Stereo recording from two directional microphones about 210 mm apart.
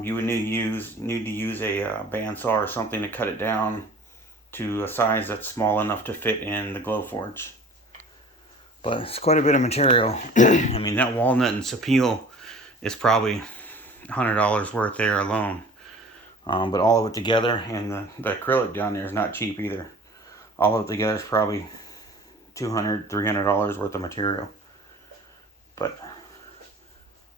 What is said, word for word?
you would need to use, need to use a uh, bandsaw or something to cut it down to a size that's small enough to fit in the Glowforge. But it's quite a bit of material. I mean, that walnut and sapele is probably a hundred dollars worth there alone. Um, but all of it together, and the, the acrylic down there is not cheap either. All of it together is probably two hundred, three hundred dollars worth of material. But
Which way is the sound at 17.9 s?
10° left (ahead or behind).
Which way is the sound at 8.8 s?
25° left (ahead or behind).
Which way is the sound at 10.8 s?
10° left (ahead or behind).